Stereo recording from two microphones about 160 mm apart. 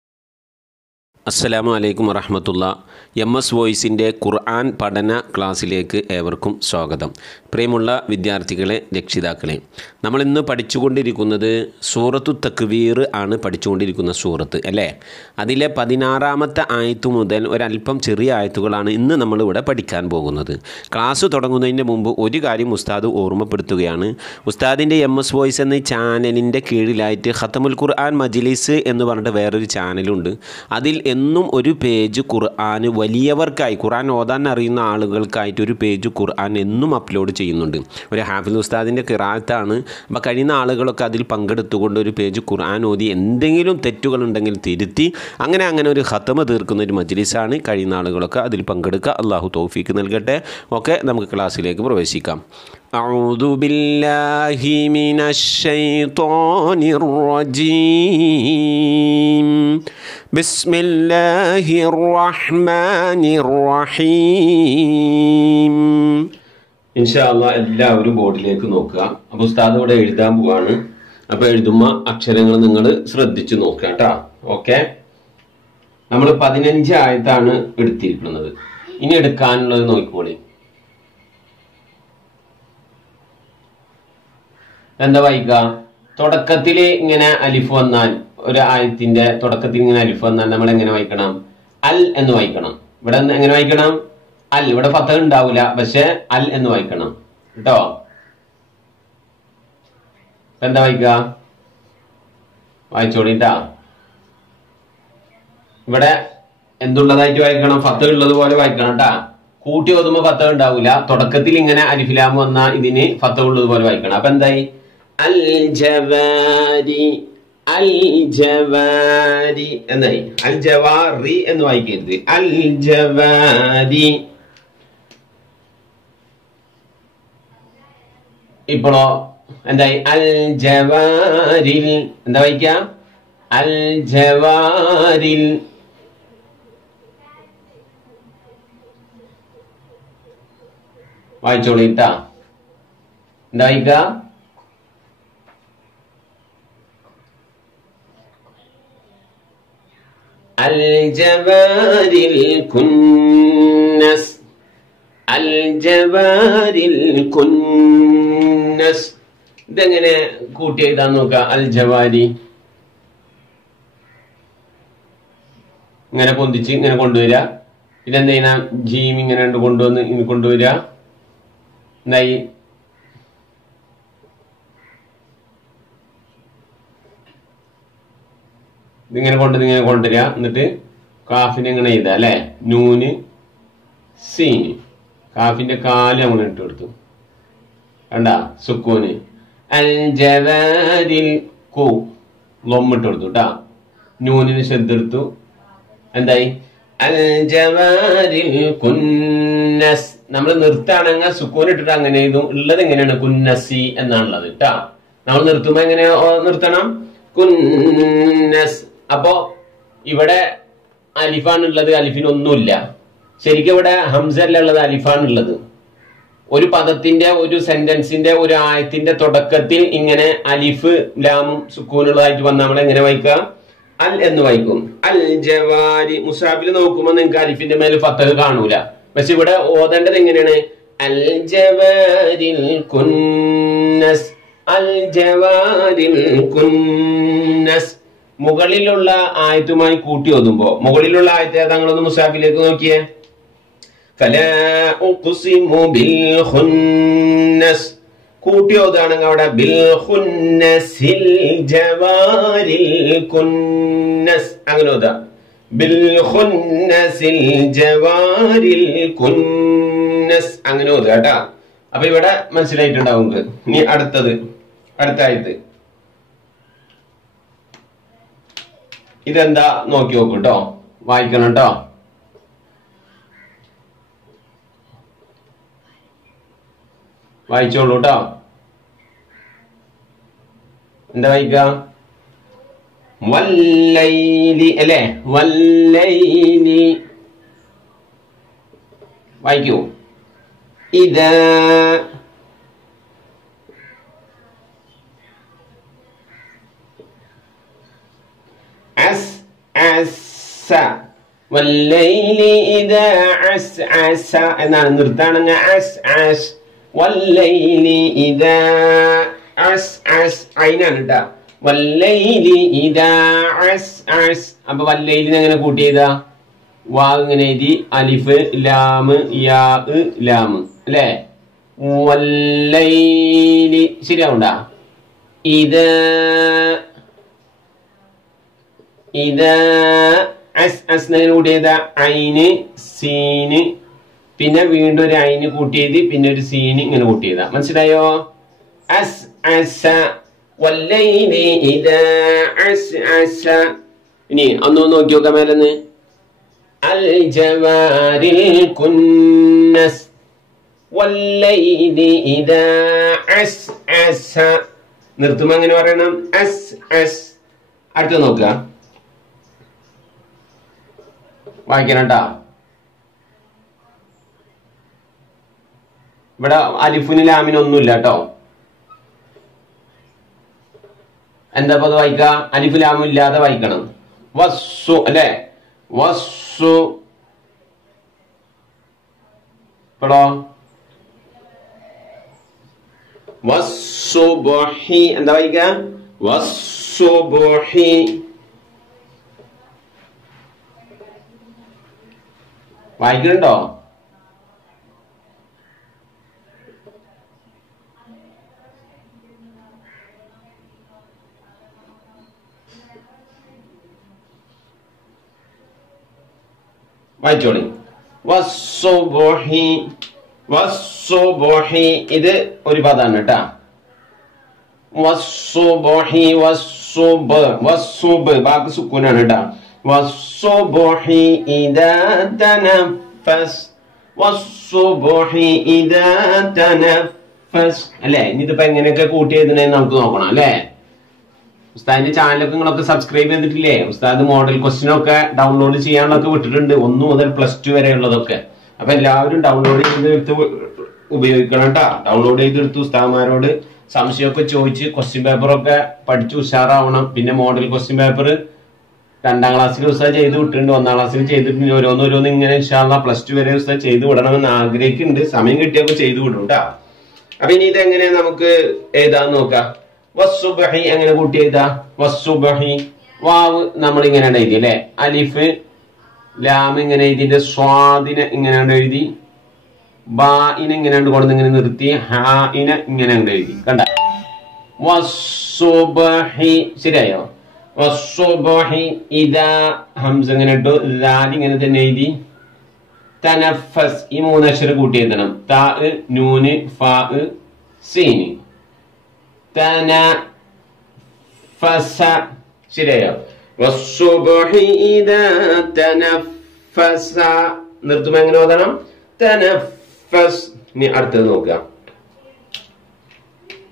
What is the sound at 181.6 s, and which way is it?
Speech, 35° left (ahead or behind).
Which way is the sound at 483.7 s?
45° left (ahead or behind).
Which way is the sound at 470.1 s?
20° left (ahead or behind).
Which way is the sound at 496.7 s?
90° left.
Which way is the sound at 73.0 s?
50° left (ahead or behind).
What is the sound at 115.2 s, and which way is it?
Speech, 80° left.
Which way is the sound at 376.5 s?
30° left (ahead or behind).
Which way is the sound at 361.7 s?
25° left (ahead or behind).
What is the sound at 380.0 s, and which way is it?
Speech, 25° left (ahead or behind).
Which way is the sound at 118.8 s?
55° left (ahead or behind).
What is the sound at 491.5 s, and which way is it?
Speech, 45° left (ahead or behind).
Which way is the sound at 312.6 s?
40° left (ahead or behind).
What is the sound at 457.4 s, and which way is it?
A man's voice, 90° left.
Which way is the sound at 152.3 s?
90° left.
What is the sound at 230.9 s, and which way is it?
Mantra, 65° left (ahead or behind).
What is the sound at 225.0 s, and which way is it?
Speech, 80° left.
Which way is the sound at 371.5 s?
25° left (ahead or behind).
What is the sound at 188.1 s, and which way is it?
Speech, 35° left (ahead or behind).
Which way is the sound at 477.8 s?
50° left (ahead or behind).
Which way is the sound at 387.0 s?
90° left.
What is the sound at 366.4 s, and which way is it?
A man's voice, 20° left (ahead or behind).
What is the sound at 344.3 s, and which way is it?
A man's voice, 40° left (ahead or behind).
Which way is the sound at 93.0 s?
35° left (ahead or behind).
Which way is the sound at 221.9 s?
40° left (ahead or behind).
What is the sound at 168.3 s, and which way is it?
Speech, 35° left (ahead or behind).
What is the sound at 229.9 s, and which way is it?
A man's voice, 70° left (ahead or behind).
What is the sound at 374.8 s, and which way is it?
Speech, 30° left (ahead or behind).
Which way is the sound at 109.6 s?
45° left (ahead or behind).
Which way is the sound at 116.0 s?
45° left (ahead or behind).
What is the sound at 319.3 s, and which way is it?
Speech, 30° left (ahead or behind).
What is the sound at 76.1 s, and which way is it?
A man's voice, 45° left (ahead or behind).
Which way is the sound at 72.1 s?
30° left (ahead or behind).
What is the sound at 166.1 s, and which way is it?
Speech, 30° left (ahead or behind).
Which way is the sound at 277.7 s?
30° left (ahead or behind).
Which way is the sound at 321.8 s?
30° left (ahead or behind).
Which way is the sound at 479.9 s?
45° left (ahead or behind).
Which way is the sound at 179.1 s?
35° left (ahead or behind).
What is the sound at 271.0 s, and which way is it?
Speech, 30° left (ahead or behind).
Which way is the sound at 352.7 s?
60° left (ahead or behind).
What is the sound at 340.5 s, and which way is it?
Mantra, 70° left (ahead or behind).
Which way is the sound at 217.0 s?
40° left (ahead or behind).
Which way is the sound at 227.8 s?
35° left (ahead or behind).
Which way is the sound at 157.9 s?
90° left.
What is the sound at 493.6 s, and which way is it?
Music, 80° left.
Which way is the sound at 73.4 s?
85° left.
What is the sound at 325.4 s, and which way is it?
Speech, 35° left (ahead or behind).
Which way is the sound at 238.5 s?
50° left (ahead or behind).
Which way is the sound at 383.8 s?
90° left.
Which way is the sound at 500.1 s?
90° left.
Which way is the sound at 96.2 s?
40° left (ahead or behind).